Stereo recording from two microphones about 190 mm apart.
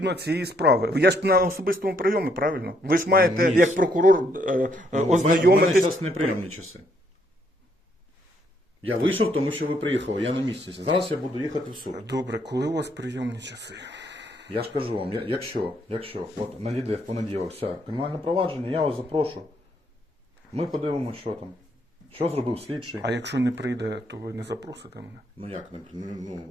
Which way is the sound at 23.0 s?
65° right (ahead or behind).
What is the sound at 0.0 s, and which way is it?
A man's voice, 60° right (ahead or behind).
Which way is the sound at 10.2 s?
30° right (ahead or behind).